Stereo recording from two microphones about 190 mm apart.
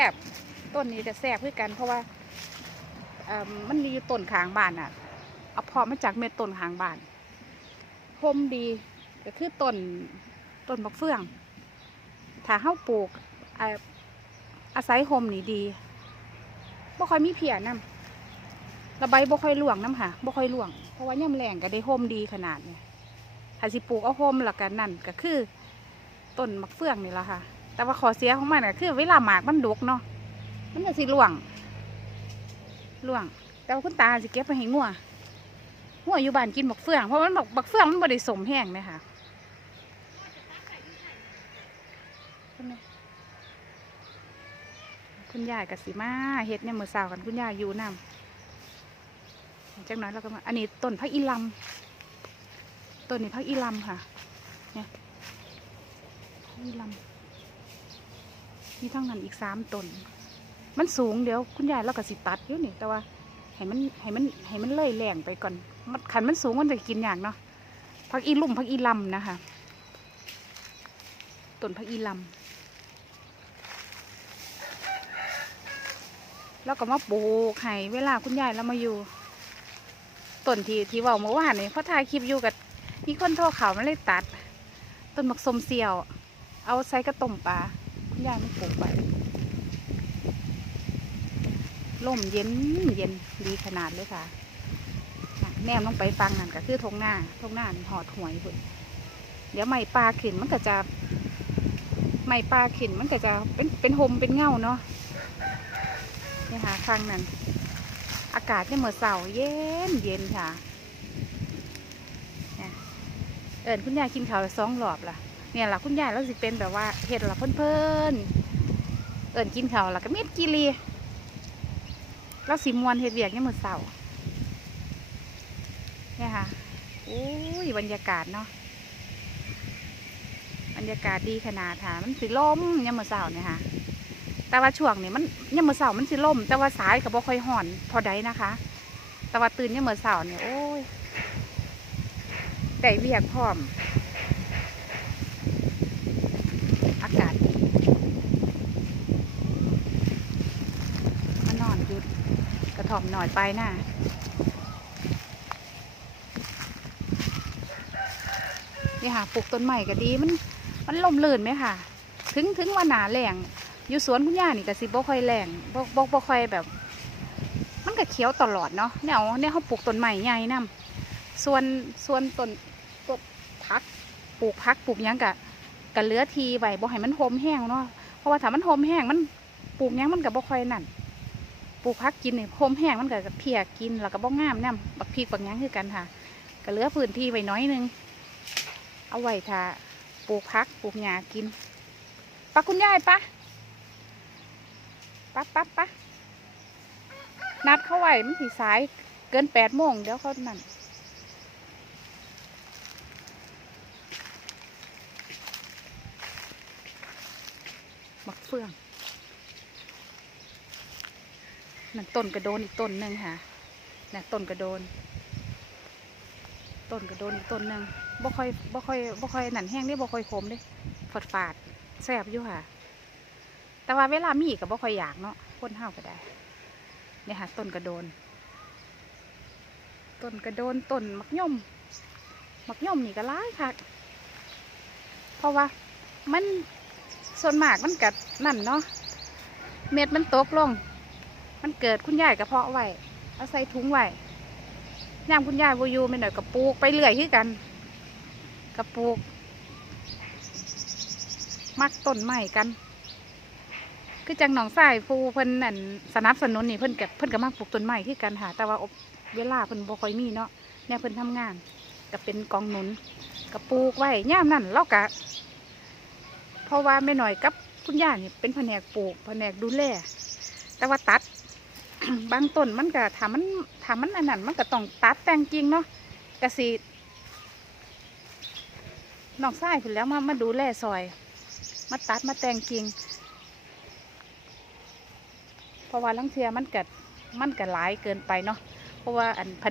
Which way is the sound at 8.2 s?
30° right (ahead or behind).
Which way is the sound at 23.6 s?
15° right (ahead or behind).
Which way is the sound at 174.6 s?
10° right (ahead or behind).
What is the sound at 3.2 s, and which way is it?
Speech, 20° right (ahead or behind).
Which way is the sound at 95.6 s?
15° right (ahead or behind).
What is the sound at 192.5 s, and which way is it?
Speech, 15° right (ahead or behind).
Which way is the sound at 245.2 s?
10° right (ahead or behind).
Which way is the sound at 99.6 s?
15° right (ahead or behind).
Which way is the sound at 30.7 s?
25° right (ahead or behind).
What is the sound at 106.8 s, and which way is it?
Speech, 10° right (ahead or behind).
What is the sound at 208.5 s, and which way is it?
Speech, 10° right (ahead or behind).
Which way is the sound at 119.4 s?
10° right (ahead or behind).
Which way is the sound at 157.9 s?
45° left (ahead or behind).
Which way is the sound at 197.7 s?
15° right (ahead or behind).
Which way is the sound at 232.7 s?
10° right (ahead or behind).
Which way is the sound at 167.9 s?
15° right (ahead or behind).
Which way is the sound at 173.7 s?
20° right (ahead or behind).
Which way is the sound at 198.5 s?
15° right (ahead or behind).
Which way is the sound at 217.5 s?
10° right (ahead or behind).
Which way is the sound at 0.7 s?
5° right (ahead or behind).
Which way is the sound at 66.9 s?
10° right (ahead or behind).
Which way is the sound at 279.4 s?
10° right (ahead or behind).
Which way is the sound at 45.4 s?
10° right (ahead or behind).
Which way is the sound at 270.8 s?
Centre (ahead or behind).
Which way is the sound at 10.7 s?
15° right (ahead or behind).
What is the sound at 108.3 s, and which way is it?
Speech, 15° right (ahead or behind).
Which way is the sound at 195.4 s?
15° right (ahead or behind).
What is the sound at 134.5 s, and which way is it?
Speech, 5° right (ahead or behind).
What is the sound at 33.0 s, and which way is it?
Speech, 10° right (ahead or behind).